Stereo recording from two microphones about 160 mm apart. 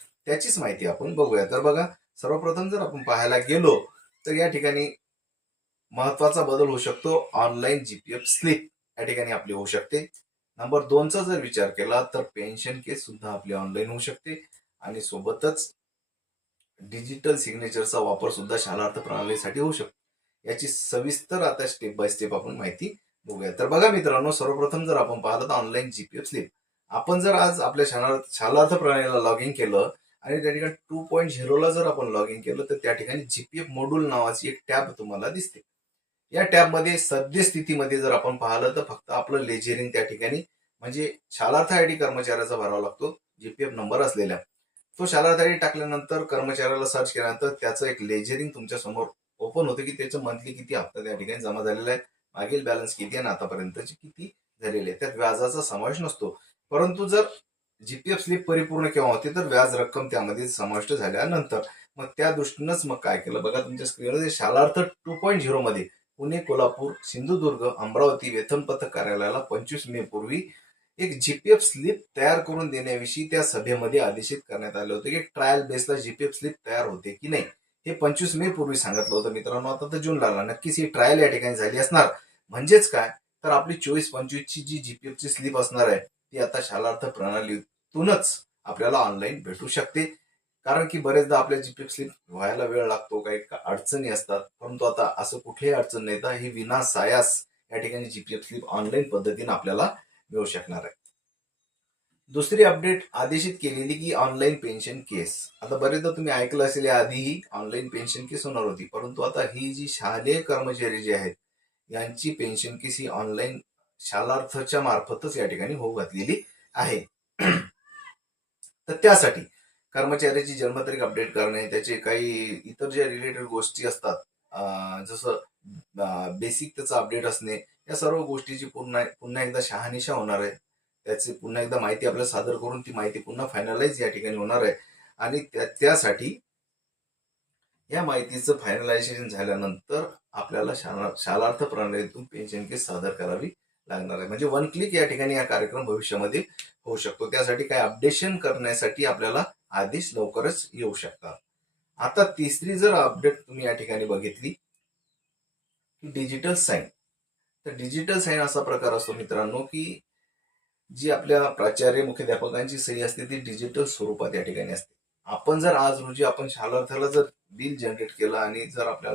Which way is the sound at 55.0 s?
20° left (ahead or behind).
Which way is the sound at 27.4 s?
20° left (ahead or behind).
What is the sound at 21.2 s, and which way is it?
Speech, 20° left (ahead or behind).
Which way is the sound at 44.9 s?
20° left (ahead or behind).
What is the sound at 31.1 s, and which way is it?
Speech, 20° left (ahead or behind).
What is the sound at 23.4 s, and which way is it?
Speech, 20° left (ahead or behind).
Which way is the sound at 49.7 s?
20° left (ahead or behind).